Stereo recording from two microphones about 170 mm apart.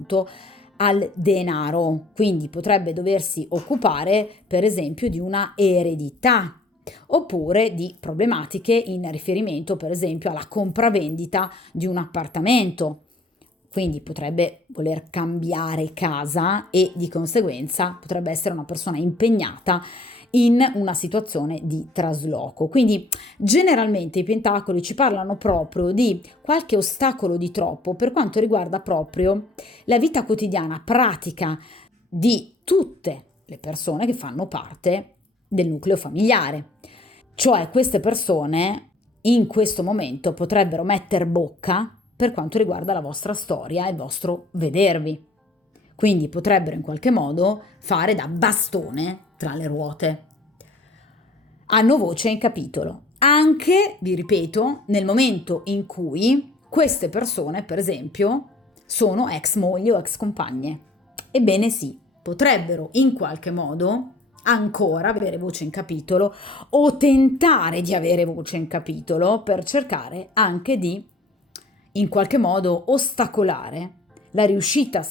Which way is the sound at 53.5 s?
70° left (ahead or behind).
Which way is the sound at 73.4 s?
30° left (ahead or behind).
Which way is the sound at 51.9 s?
30° left (ahead or behind).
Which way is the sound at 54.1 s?
90° left.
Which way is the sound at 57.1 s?
75° left (ahead or behind).